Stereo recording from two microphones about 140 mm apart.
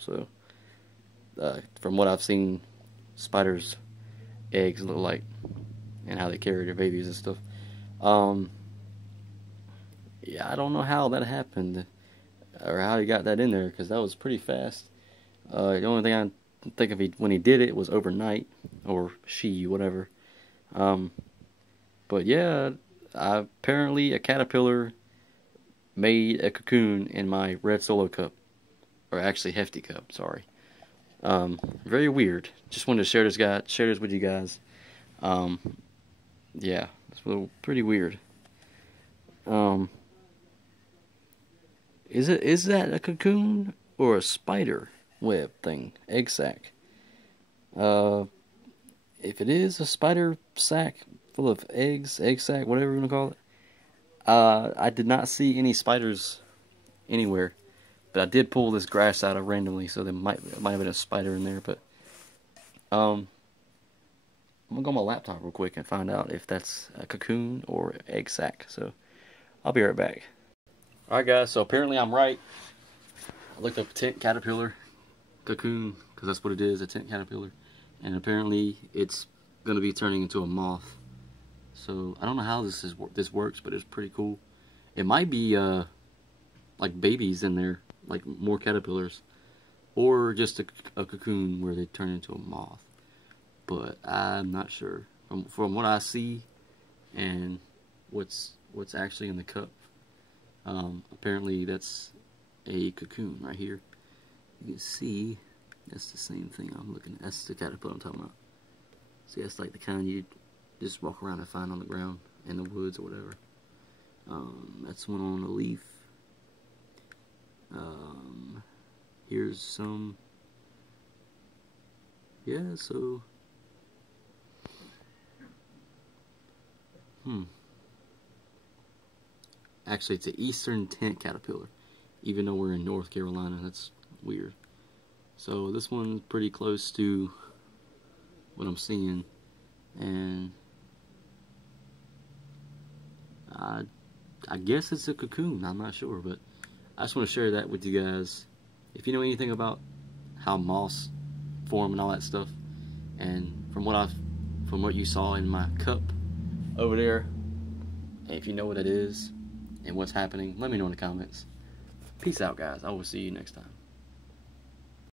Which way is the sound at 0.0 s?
15° right (ahead or behind).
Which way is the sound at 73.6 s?
35° right (ahead or behind).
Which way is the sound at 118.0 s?
30° right (ahead or behind).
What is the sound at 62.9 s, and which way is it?
Speech, 35° right (ahead or behind).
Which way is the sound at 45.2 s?
30° right (ahead or behind).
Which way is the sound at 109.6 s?
20° right (ahead or behind).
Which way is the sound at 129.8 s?
35° right (ahead or behind).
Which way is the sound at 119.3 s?
30° right (ahead or behind).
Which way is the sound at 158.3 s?
30° right (ahead or behind).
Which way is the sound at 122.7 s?
25° right (ahead or behind).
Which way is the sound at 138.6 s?
35° right (ahead or behind).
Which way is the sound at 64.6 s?
30° right (ahead or behind).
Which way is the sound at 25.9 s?
10° right (ahead or behind).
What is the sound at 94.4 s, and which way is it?
Speech, 30° right (ahead or behind).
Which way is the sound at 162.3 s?
10° right (ahead or behind).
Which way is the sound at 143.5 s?
35° right (ahead or behind).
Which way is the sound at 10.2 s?
10° right (ahead or behind).